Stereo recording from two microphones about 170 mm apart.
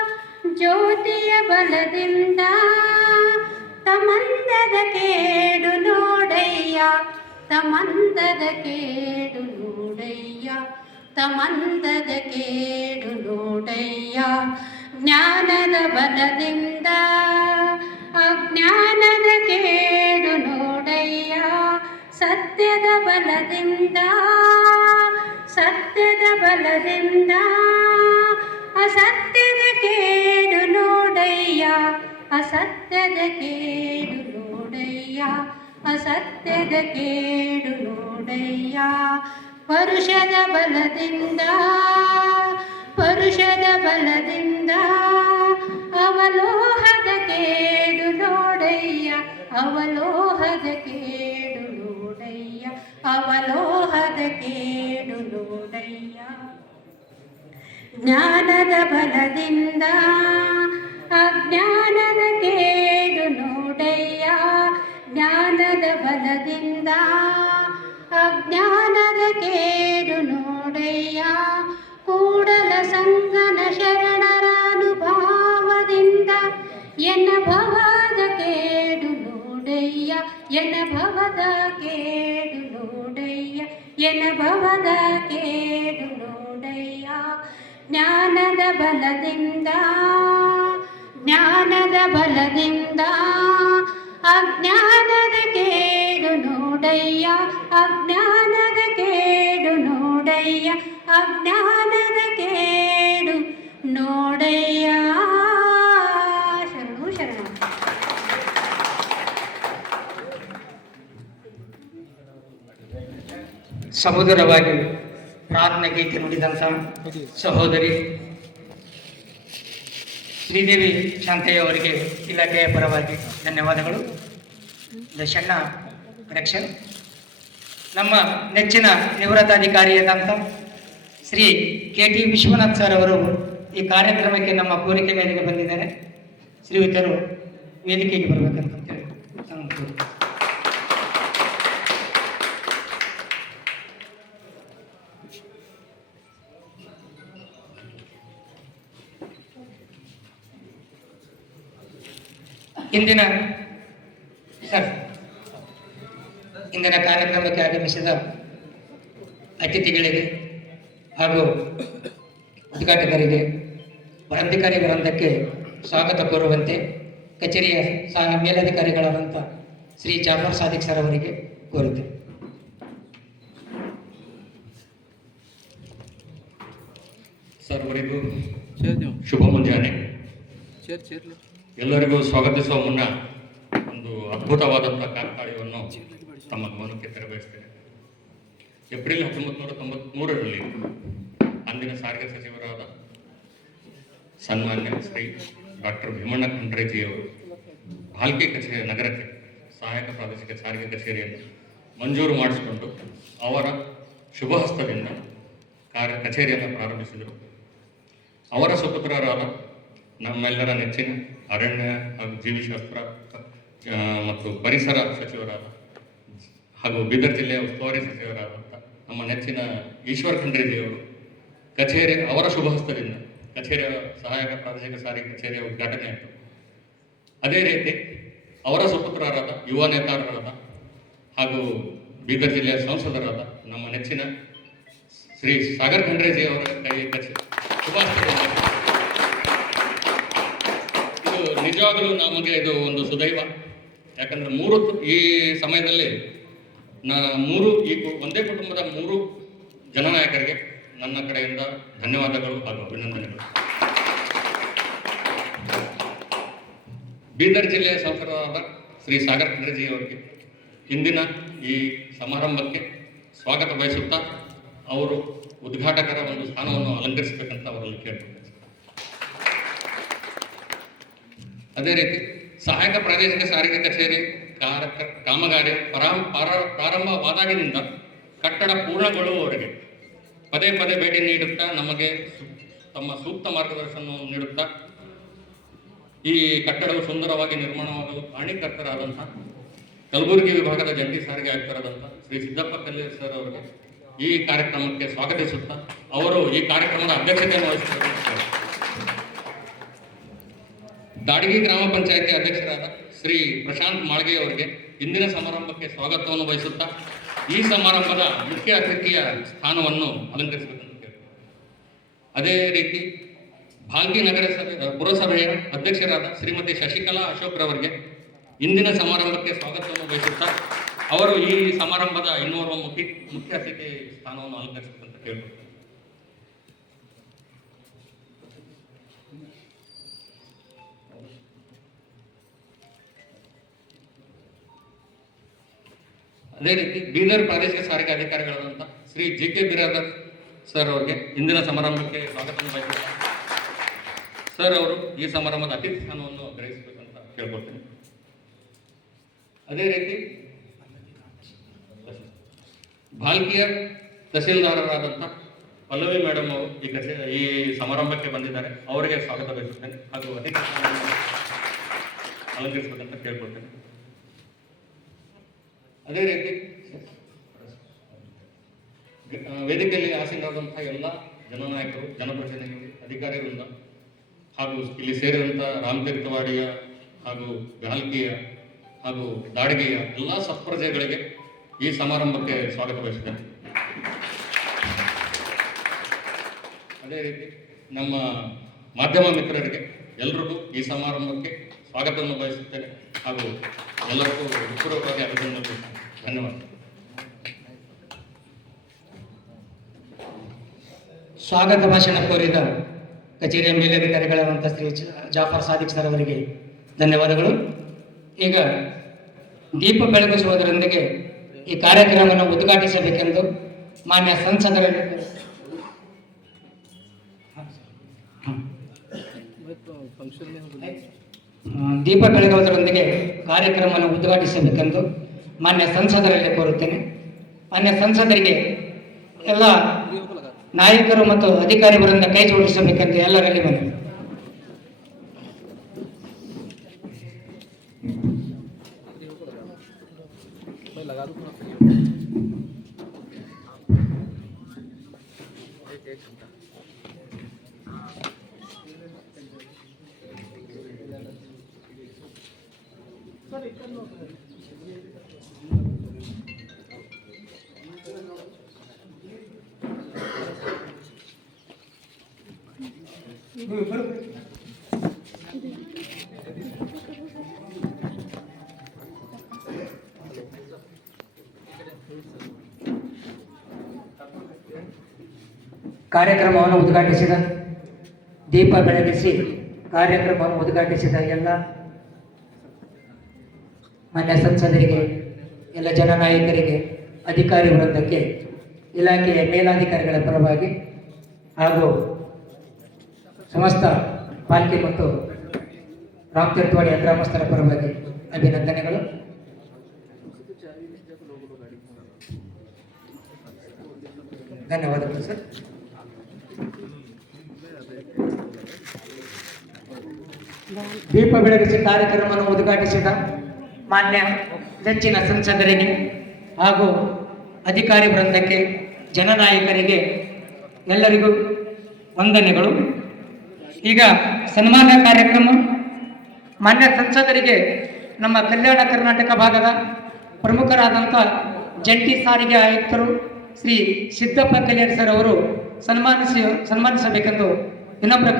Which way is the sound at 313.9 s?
55° right (ahead or behind).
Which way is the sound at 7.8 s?
50° right (ahead or behind).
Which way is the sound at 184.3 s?
65° right (ahead or behind).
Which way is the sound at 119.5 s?
55° right (ahead or behind).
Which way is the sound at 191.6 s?
70° right (ahead or behind).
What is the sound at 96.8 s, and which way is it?
Female singing, 55° right (ahead or behind).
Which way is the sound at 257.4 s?
60° right (ahead or behind).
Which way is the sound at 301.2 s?
55° right (ahead or behind).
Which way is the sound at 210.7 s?
75° right (ahead or behind).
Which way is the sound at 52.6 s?
55° right (ahead or behind).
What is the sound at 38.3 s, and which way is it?
Female singing, 45° right (ahead or behind).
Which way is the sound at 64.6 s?
60° right (ahead or behind).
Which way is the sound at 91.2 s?
40° right (ahead or behind).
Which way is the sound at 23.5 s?
55° right (ahead or behind).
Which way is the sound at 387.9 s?
60° right (ahead or behind).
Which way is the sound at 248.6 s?
70° right (ahead or behind).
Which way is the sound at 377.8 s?
60° right (ahead or behind).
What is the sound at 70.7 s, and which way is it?
Child singing, 35° right (ahead or behind).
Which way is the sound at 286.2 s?
50° right (ahead or behind).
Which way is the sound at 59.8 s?
50° right (ahead or behind).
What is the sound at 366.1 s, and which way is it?
A man's voice, 50° right (ahead or behind).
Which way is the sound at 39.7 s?
35° right (ahead or behind).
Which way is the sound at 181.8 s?
65° right (ahead or behind).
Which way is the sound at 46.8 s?
60° right (ahead or behind).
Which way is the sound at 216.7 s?
75° right (ahead or behind).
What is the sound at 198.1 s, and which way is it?
A man's voice, 75° right (ahead or behind).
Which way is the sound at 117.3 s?
70° right (ahead or behind).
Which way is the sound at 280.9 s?
50° right (ahead or behind).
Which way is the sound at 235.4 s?
65° right (ahead or behind).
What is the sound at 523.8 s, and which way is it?
A woman's voice, 35° right (ahead or behind).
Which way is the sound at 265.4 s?
60° right (ahead or behind).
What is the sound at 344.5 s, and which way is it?
A man's voice, 40° right (ahead or behind).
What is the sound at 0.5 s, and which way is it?
Female singing, 75° right (ahead or behind).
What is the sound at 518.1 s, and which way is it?
A woman's voice, 55° right (ahead or behind).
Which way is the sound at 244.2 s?
65° right (ahead or behind).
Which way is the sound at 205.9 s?
70° right (ahead or behind).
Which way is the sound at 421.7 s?
40° right (ahead or behind).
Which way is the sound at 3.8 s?
40° right (ahead or behind).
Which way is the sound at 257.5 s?
60° right (ahead or behind).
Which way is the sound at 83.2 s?
60° right (ahead or behind).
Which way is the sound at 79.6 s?
60° right (ahead or behind).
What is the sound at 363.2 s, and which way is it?
A man's voice, 40° right (ahead or behind).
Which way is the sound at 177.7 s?
60° right (ahead or behind).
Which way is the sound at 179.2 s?
65° right (ahead or behind).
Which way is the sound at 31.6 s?
25° right (ahead or behind).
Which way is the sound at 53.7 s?
45° right (ahead or behind).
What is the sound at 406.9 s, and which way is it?
A man's voice, 60° right (ahead or behind).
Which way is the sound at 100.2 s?
50° right (ahead or behind).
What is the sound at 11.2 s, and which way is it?
Singing, 40° right (ahead or behind).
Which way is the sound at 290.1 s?
50° right (ahead or behind).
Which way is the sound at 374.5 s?
60° right (ahead or behind).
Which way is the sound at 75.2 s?
45° right (ahead or behind).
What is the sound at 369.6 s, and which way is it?
A man's voice, 60° right (ahead or behind).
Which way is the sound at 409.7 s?
50° right (ahead or behind).